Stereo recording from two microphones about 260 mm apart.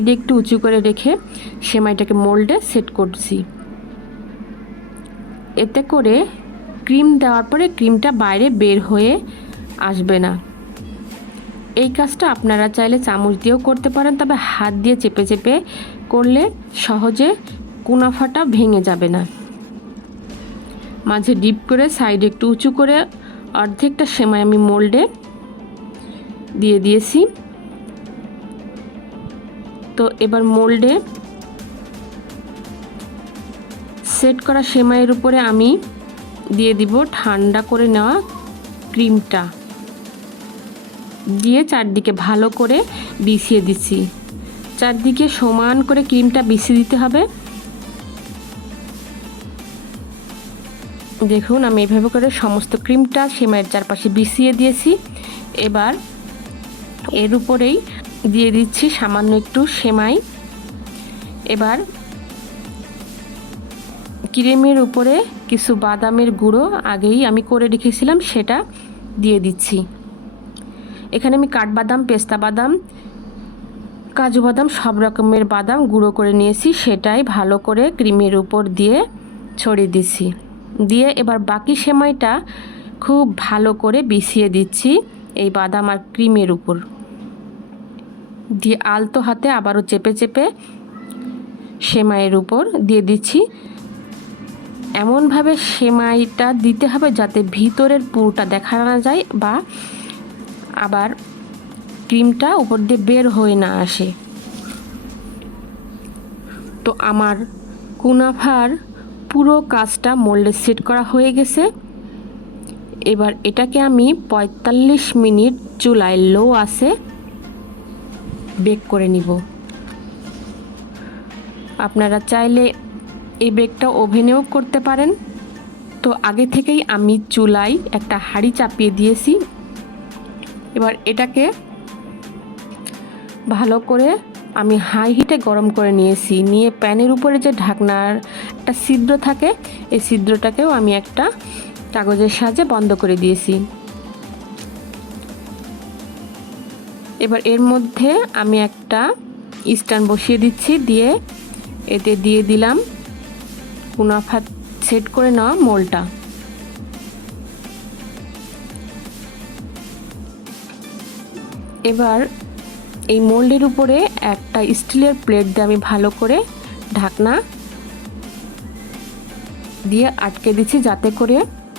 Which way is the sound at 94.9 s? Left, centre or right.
Left.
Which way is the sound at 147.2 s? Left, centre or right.
Left.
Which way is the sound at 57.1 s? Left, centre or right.
Left.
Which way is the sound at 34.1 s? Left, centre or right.
Left.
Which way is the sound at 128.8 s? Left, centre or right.
Left.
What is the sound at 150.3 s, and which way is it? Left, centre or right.
A woman's voice, left.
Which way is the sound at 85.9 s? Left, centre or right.
Left.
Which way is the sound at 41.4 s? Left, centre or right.
Left.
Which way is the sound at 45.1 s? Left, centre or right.
Left.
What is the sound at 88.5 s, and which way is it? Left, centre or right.
Speech, left.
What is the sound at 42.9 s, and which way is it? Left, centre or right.
Speech, left.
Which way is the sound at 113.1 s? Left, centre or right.
Left.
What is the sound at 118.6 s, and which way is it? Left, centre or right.
A woman's voice, left.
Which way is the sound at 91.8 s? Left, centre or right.
Left.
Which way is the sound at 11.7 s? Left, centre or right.
Left.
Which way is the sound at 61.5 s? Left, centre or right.
Left.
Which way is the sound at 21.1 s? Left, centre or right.
Left.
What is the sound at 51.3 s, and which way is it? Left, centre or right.
Speech, left.